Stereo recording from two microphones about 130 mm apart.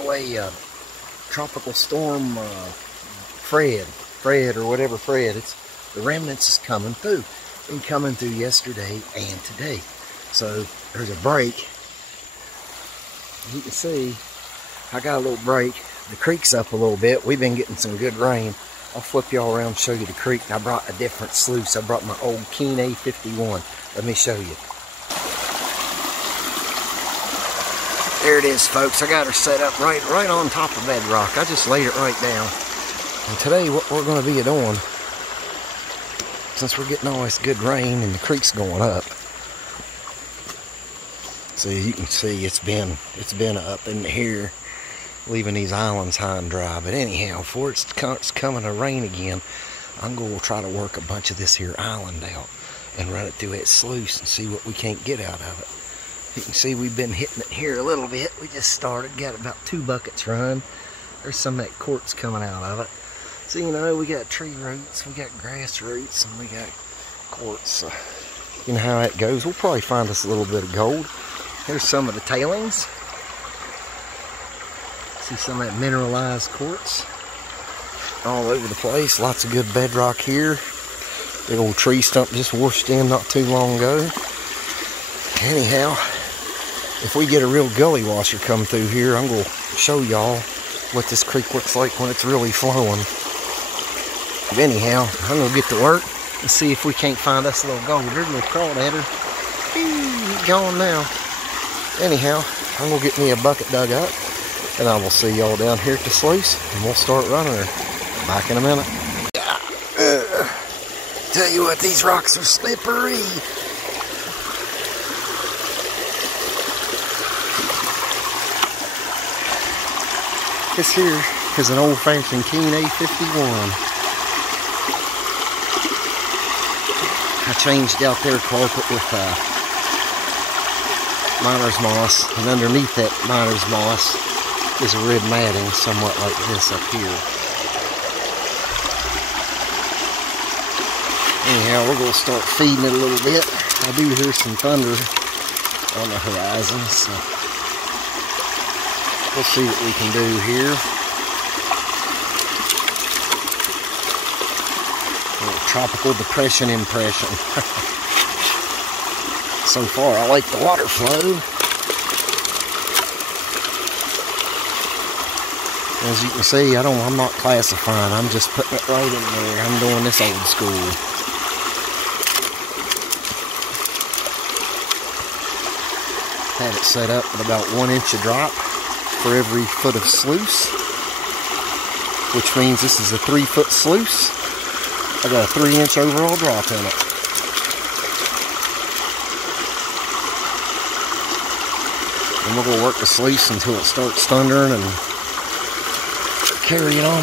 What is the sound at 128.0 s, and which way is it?
Speech, 10° right (ahead or behind).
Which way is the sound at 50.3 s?
30° right (ahead or behind).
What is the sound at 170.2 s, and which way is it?
Speech, 10° right (ahead or behind).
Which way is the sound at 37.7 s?
30° right (ahead or behind).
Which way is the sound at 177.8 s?
15° right (ahead or behind).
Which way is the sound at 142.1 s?
30° right (ahead or behind).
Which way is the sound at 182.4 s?
15° right (ahead or behind).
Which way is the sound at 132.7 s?
10° right (ahead or behind).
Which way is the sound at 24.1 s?
5° right (ahead or behind).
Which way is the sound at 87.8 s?
10° right (ahead or behind).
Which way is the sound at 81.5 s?
15° right (ahead or behind).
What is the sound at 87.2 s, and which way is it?
Speech, 25° right (ahead or behind).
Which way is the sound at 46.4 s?
15° right (ahead or behind).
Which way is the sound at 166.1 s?
20° right (ahead or behind).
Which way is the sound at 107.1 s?
5° left (ahead or behind).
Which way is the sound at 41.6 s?
25° right (ahead or behind).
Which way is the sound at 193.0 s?
20° right (ahead or behind).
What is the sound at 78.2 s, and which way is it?
Speech, 15° right (ahead or behind).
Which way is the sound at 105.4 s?
Centre (ahead or behind).